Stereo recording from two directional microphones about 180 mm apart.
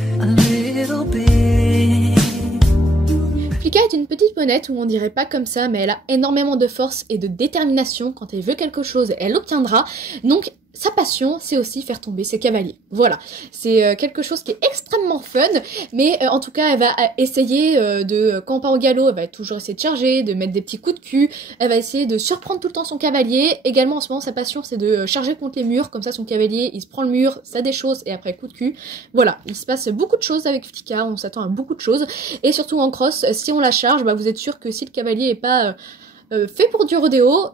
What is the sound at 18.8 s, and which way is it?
Speech, 50° right (ahead or behind).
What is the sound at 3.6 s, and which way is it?
Speech, 55° right (ahead or behind).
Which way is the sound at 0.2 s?
Centre (ahead or behind).